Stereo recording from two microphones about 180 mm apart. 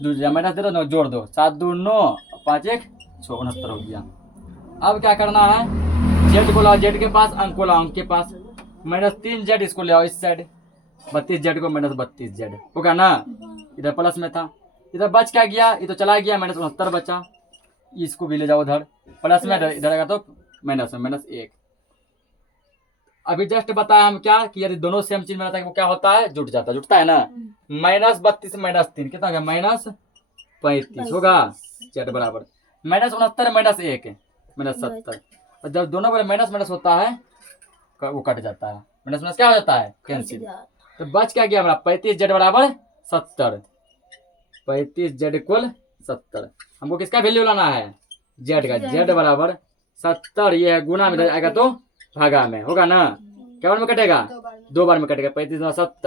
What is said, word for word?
Minus दे दो, जोड़ दो, सात दो नौ, पाँच एक छः, उनहत्तर हो गया। अब क्या करना है, जेड को लाओ, जेड के पास, अंक को लाओ, अंक के पास, माइनस तीन जेड इसको ले आओ इस साइड, बत्तीस जेड को माइनस बत्तीस जेड होगा ना, इधर प्लस में था, इधर बच क्या गया, ये तो चला गया, माइनस उनहत्तर बचा, इसको भी ले जाओ उधर, प्लस में इधर आएगा तो माइनस में, माइनस एक। अभी जस्ट बताया हम क्या कि यदि दोनों सेम चीज में रहता है वो क्या होता है, जुट जाता है, जुटता है ना। माइनस बत्तीस माइनस तीन कितना हो गया, माइनस पैंतीस होगा, जेड बराबर माइनस उनहत्तर माइनस एक माइनस सत्तर। और जब दोनों बड़े माइनस माइनस होता है वो कट जाता है, माइनस माइनस क्या हो जाता है, कैंसिल। तो बच क्या गया हमारा, पैंतीस जेड बराबर सत्तर, पैंतीस जेड कुल सत्तर। हमको किसका वैल्यू लाना है, जेड का, जेड बराबर सत्तर, ये है गुना में आएगा तो भागा में होगा ना, क्या बार में कटेगा, दो बार में कटेगा, पैंतीस सत्तर।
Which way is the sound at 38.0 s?
25° left (ahead or behind).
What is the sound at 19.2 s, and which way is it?
Speech, 25° left (ahead or behind).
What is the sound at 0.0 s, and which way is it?
Speech, 20° left (ahead or behind).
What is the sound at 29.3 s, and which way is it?
Speech, 25° left (ahead or behind).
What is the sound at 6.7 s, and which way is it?
Speech, 25° left (ahead or behind).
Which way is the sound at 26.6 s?
45° left (ahead or behind).